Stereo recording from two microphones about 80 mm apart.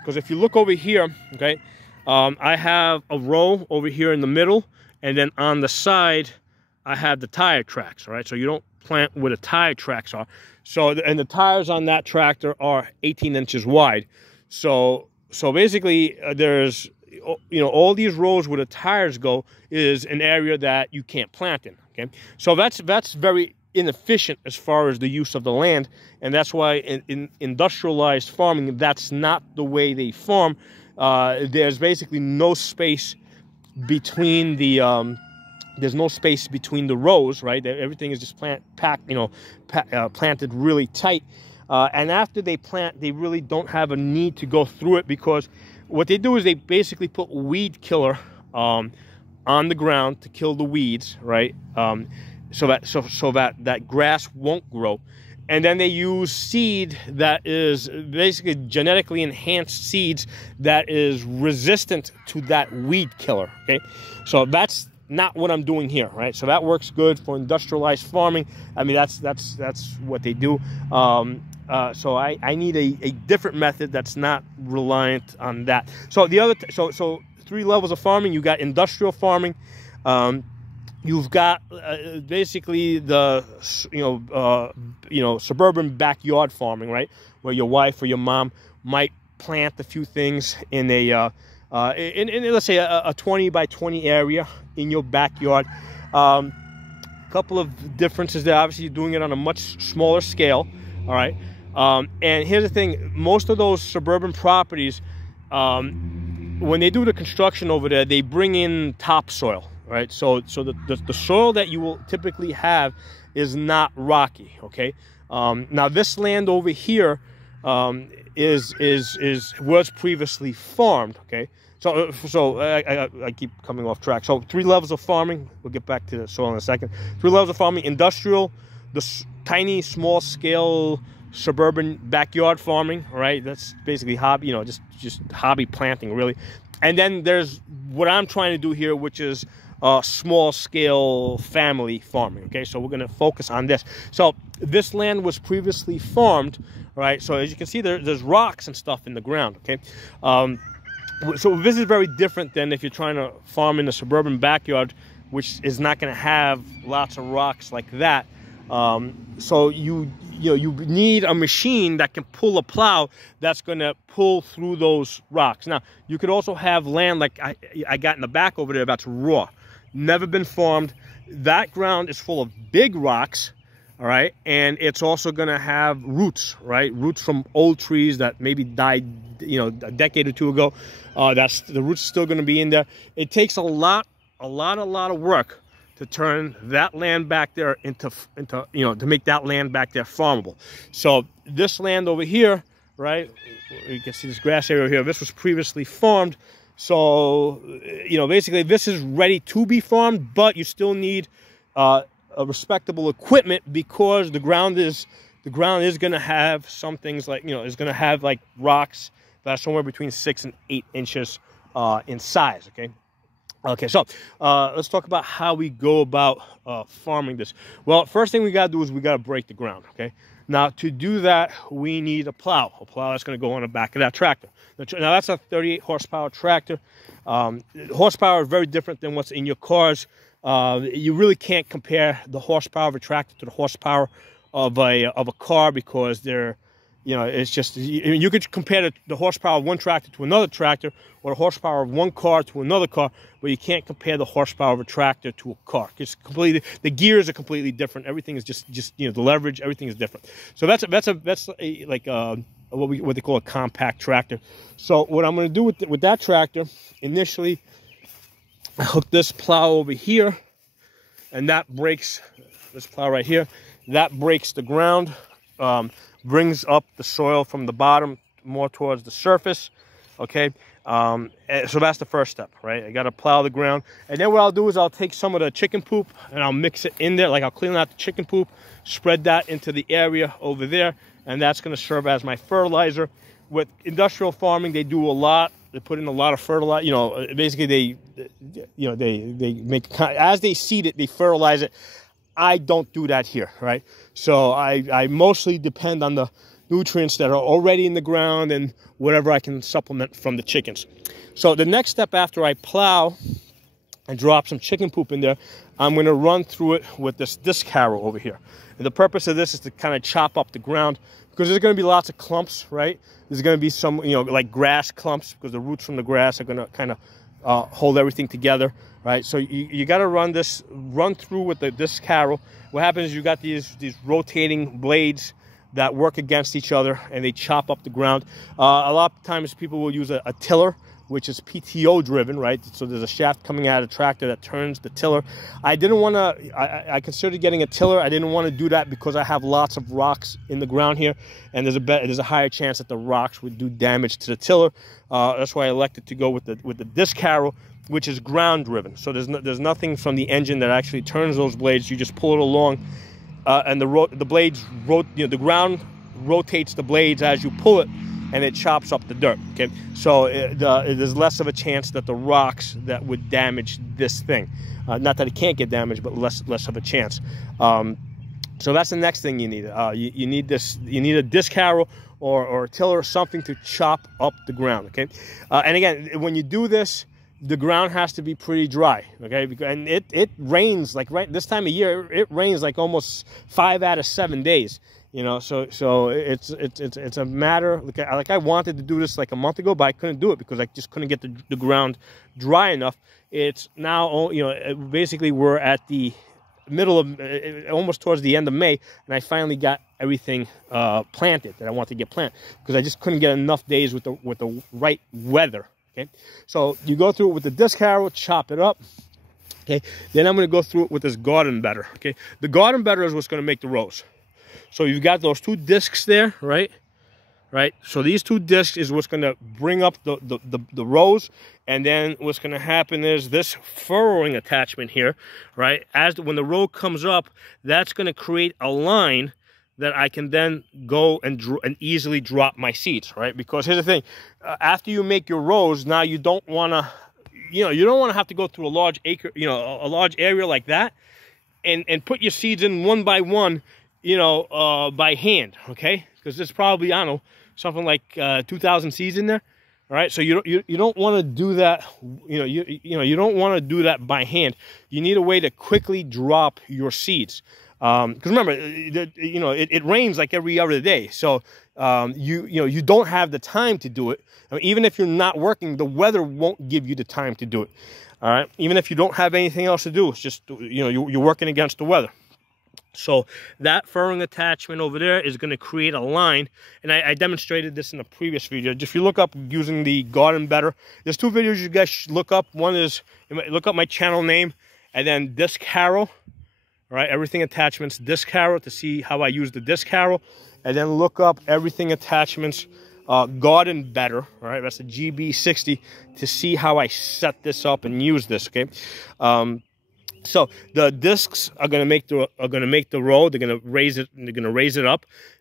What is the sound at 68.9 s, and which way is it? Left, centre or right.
Speech, right.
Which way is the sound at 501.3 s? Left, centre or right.
Right.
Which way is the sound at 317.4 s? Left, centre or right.
Right.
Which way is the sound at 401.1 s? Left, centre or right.
Right.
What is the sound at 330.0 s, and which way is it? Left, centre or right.
Speech, right.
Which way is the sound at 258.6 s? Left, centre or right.
Right.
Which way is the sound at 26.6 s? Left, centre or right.
Centre.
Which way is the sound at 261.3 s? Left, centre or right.
Right.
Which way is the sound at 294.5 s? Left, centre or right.
Right.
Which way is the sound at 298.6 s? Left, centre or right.
Right.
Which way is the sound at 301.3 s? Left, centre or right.
Right.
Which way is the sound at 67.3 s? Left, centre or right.
Right.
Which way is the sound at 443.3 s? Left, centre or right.
Centre.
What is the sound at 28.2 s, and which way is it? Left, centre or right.
Speech, right.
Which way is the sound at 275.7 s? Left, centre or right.
Centre.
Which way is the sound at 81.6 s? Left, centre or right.
Centre.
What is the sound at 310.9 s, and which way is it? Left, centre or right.
A man's voice, right.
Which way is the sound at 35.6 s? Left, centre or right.
Right.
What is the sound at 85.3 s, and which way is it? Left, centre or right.
Speech, right.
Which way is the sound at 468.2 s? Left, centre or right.
Right.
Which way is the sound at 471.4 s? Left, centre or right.
Right.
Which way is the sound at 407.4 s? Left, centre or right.
Right.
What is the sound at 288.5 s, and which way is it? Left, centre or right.
Speech, right.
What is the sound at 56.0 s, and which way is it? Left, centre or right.
Speech, right.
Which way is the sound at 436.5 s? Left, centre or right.
Right.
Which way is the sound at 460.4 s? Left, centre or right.
Right.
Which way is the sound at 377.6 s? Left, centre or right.
Centre.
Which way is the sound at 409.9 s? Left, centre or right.
Right.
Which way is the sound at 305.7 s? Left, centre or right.
Right.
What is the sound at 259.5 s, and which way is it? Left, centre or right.
Speech, right.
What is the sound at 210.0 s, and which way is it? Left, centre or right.
Speech, right.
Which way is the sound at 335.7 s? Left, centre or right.
Right.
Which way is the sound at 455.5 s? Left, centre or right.
Right.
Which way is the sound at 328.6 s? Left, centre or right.
Right.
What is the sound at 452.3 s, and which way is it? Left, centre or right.
A man's voice, right.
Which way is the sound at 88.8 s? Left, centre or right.
Right.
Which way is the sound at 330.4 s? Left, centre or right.
Right.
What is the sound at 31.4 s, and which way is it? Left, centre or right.
Speech, right.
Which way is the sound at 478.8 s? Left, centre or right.
Right.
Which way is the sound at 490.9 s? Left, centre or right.
Right.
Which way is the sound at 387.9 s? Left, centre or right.
Right.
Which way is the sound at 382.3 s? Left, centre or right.
Right.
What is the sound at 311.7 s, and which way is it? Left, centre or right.
Speech, right.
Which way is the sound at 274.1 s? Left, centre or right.
Right.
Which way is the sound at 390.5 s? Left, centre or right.
Right.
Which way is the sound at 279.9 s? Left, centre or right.
Left.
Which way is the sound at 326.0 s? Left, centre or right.
Right.